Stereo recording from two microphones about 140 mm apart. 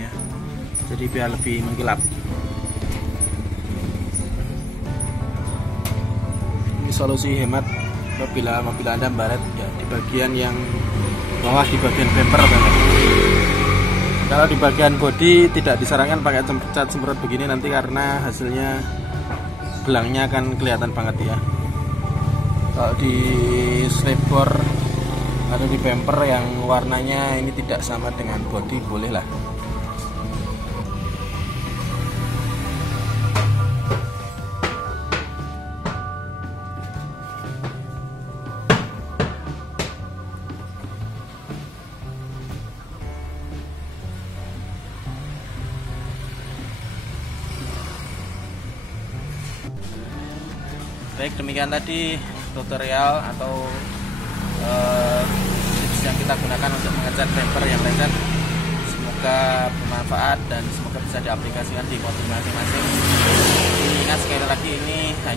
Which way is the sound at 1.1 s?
Centre (ahead or behind).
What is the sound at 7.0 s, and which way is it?
Speech, 30° right (ahead or behind).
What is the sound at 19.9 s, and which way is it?
Speech, 5° right (ahead or behind).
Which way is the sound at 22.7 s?
30° right (ahead or behind).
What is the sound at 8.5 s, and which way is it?
Speech, 25° right (ahead or behind).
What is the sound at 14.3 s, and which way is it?
Speech, 10° right (ahead or behind).